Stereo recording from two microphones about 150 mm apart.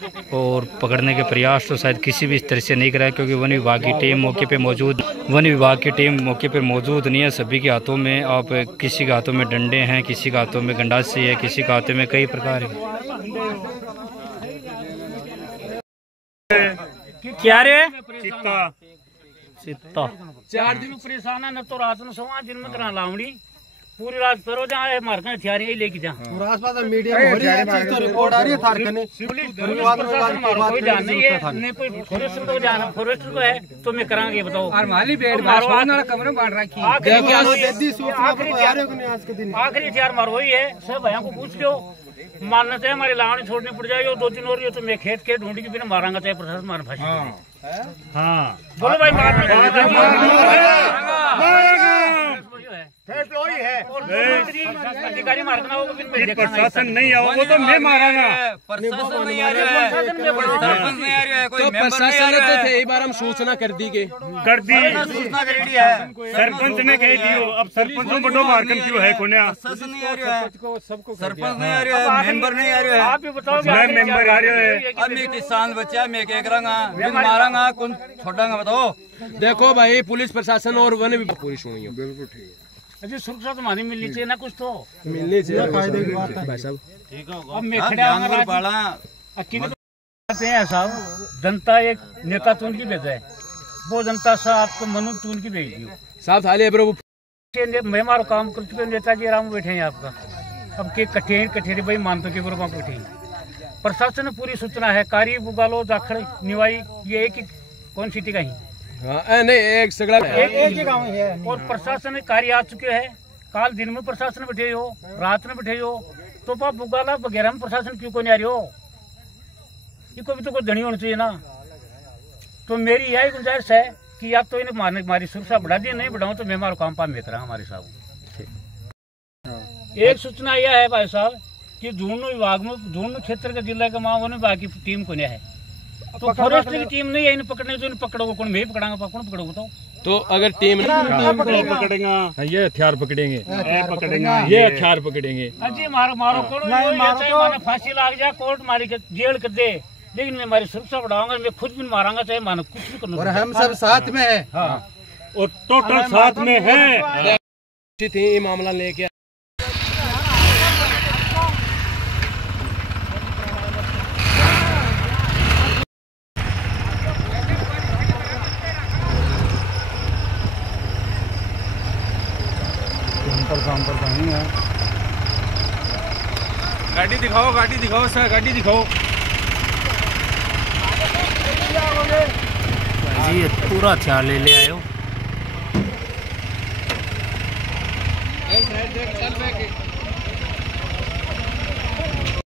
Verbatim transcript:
और पकड़ने के प्रयास तो शायद किसी भी तरह से नहीं कराया, क्योंकि वन विभाग की टीम मौके पे मौजूद वन विभाग की टीम मौके पर मौजूद नहीं है। सभी के हाथों में आप किसी के हाथों में डंडे हैं, किसी के हाथों में गंडासी है, किसी के हाथों में कई प्रकार है। क्या रे चित्ता चित्ता चार दिन परेशान है न, तो रात में सोवा दिन में करा लावड़ी पूरी रात करो जहाँ मारकर हथियार यही लेके जा। मीडिया में रिपोर्ट आ रही है थार करने कोई ध्यान नहीं है, फॉरेस्ट को जाना फॉरेस्ट को है तो मैं करांगे बताओ। कमरे बांट रखी आखिरी हथियार मारो वही है। सब भैया को पूछ लो, मारना चाहे हमारे लावणी छोड़नी पड़ जाएगी, दो दिन और तो मैं खेत के ढूंढी के बिना मारांगा चाहे प्रशासन मार फांसी। हाँ बोलो भाई अधिकारी मारना होगा, प्रशासन नहीं आओ वो तो मैं मारांगा। प्रशासन नहीं आ रहा है, सरपंच नहीं आ रहा है, कोई प्रशासन तो थे एक बार हम सूचना कर दी के कर दी सूचना करेगी है, सरपंच ने कह दियो। अब सरपंच में बड़ो मारकन क्यों है कोने? प्रशासन नहीं आ रहा है, सरपंच नहीं आ रहा है, मेंबर नहीं आ रहा है। आप ही बताओ, मैं मेंबर आ रहा है। अब मैं किसान बच्चा मैं क्या करांगा, मैं मारांगा कौन छोड़ांगा बताओ। देखो भाई पुलिस प्रशासन और वन विभाग पूरी सुनिए, बिल्कुल ठीक है। अजी सुरक्षा तो मानी मिलनी चाहिए ना, कुछ तो मिलनी चाहिए फायदे की बात है भाई साहब। ठीक है अब मैं खड़ा बाला अकेले हैं साहब, जनता एक नेता चुन की भेजा है, वो जनता से आपको मनु चुन की भेज दियो साहब। थाले ब्रो मैं मारो काम कर चुके नेताजी आराम बैठे हैं आपका। अब के कठेर कठेरी भाई मानतो के बरोबर बैठे हैं। प्रशासन ने पूरी सूचना है, कारी बुगालो जाखड़ निवाई ये एक ही कौन सिटी का ही हाँ, नहीं एक सगड़ा एक एक ही गाँव है। और प्रशासन कार्य आ चुके हैं, काल दिन में प्रशासन बैठे हो, रात में बैठे हो, तो पाप बुगाला वगैरह में प्रशासन क्यों को नहीं आ रही हो? इनको भी तो कोई धनी होना चाहिए ना। तो मेरी यही गुंजाइश है कि आप तो इन्हें मारने हमारी सुरक्षा बढ़ा दी, नहीं बढ़ाऊं तो मैं हमारा काम पाम बेहतर हमारे साहब। एक सूचना यह है भाई साहब कि झुंड विभाग में झुंड क्षेत्र के जिला के माओ ने बाकी टीम को नहीं है, तो फॉरेस्ट की टीम नहीं है, इन्हें पकड़ने तो इन्हें पकड़ोगे कौन? मैं पकड़ांगा, कौन पकड़ोगे बताओ? तो अगर टीम पकड़ेगा ये हथियार पकड़ेंगे, पकड़ेंगे ये हथियार पकड़ेंगे। अजी मारो मारो कौन फांसी लाग जाए, कोर्ट मारी के जेल कर दे, लेकिन मैं हमारी सुरक्षा बढ़ाऊंगा, मैं खुद भी मारांगा चाहे मानो कुछ भी करूंगा। और हम सब साथ में है और टोटल साथ में है। ये मामला लेके काम करता नहीं है। गाड़ी दिखाओ, गाड़ी दिखाओ सर, गाड़ी दिखाओ जी। पूरा हथियार ले ले आए हो।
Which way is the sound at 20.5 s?
90° left.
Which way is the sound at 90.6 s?
5° left (ahead or behind).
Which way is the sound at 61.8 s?
90° left.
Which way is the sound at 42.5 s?
10° left (ahead or behind).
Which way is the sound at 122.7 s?
15° left (ahead or behind).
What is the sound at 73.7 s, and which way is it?
A man's voice, 90° right.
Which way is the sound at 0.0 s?
5° left (ahead or behind).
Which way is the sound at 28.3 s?
30° right (ahead or behind).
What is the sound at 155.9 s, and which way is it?
Speech, 40° right (ahead or behind).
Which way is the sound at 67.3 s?
30° right (ahead or behind).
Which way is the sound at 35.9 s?
90° right.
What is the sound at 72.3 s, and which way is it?
A man's voice, 20° right (ahead or behind).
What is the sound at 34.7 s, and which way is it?
Speech, 90° right.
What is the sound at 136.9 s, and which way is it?
Speech, 10° left (ahead or behind).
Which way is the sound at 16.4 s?
90° right.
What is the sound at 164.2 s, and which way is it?
Vehicle, 15° left (ahead or behind).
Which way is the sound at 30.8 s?
90° left.